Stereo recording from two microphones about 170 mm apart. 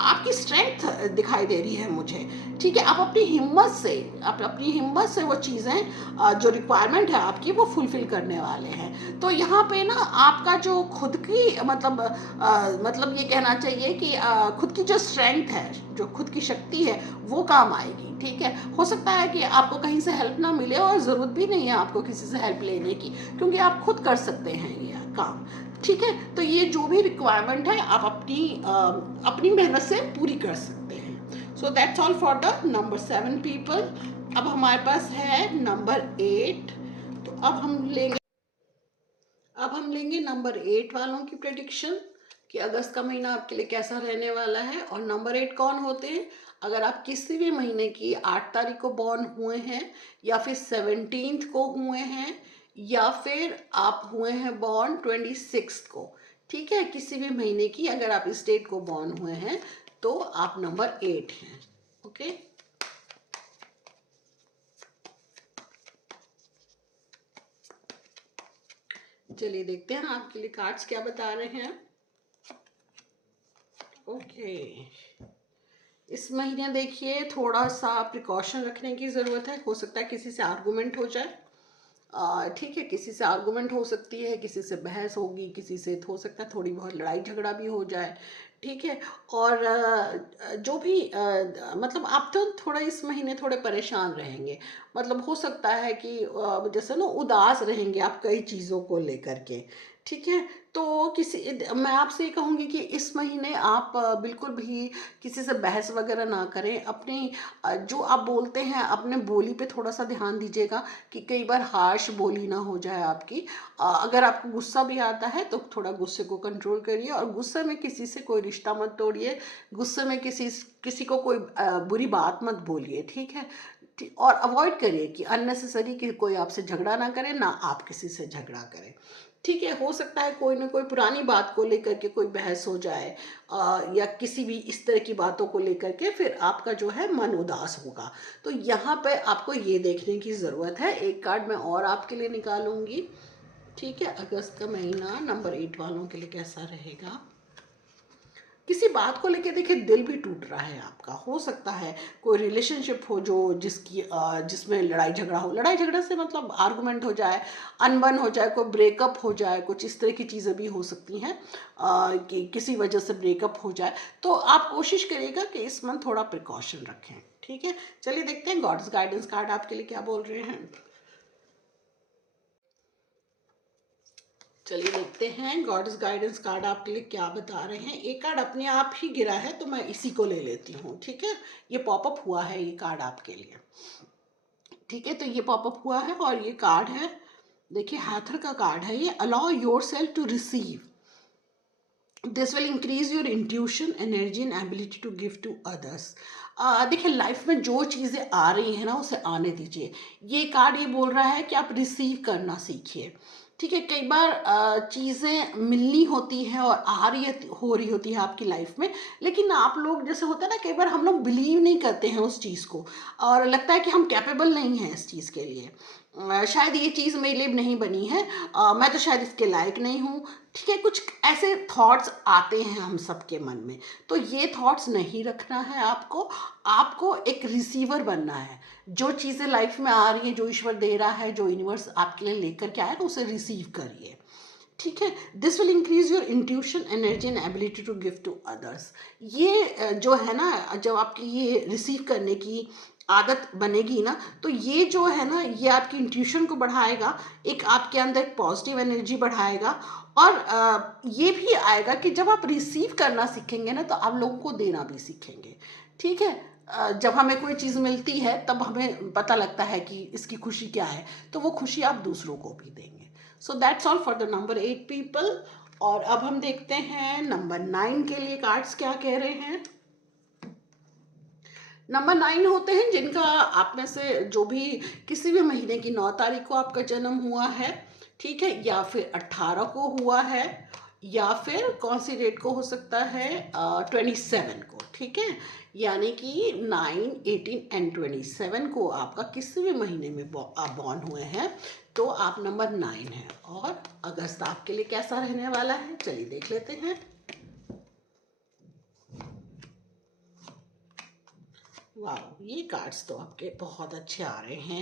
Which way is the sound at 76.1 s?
30° right (ahead or behind).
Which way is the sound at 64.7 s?
45° right (ahead or behind).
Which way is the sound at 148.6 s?
20° right (ahead or behind).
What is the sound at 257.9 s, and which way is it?
A woman's voice, 25° right (ahead or behind).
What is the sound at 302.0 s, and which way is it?
Speech, 35° right (ahead or behind).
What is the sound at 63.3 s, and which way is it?
Hands, 35° right (ahead or behind).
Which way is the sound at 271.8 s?
15° right (ahead or behind).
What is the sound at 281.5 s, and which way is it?
Speech, 25° right (ahead or behind).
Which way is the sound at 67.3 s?
40° right (ahead or behind).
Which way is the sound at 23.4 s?
20° right (ahead or behind).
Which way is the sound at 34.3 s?
45° right (ahead or behind).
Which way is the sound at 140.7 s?
10° right (ahead or behind).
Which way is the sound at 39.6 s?
30° right (ahead or behind).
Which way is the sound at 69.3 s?
30° right (ahead or behind).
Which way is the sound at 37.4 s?
35° right (ahead or behind).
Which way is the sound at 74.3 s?
40° right (ahead or behind).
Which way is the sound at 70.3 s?
40° right (ahead or behind).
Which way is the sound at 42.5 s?
30° right (ahead or behind).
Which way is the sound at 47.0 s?
30° right (ahead or behind).